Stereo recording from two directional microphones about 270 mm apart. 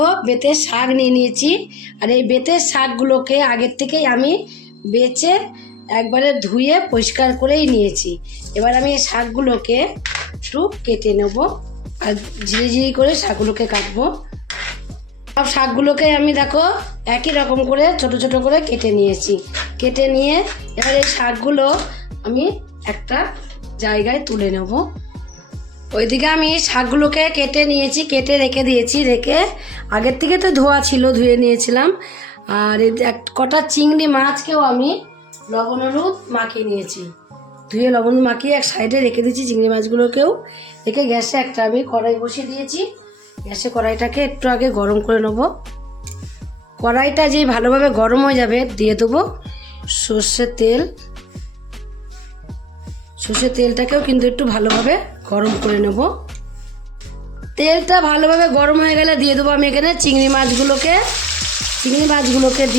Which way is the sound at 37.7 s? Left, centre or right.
Centre.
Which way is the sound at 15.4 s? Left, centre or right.
Left.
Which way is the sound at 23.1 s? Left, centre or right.
Left.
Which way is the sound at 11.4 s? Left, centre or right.
Left.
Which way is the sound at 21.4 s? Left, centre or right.
Left.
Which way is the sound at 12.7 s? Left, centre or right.
Left.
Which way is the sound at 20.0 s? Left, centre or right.
Left.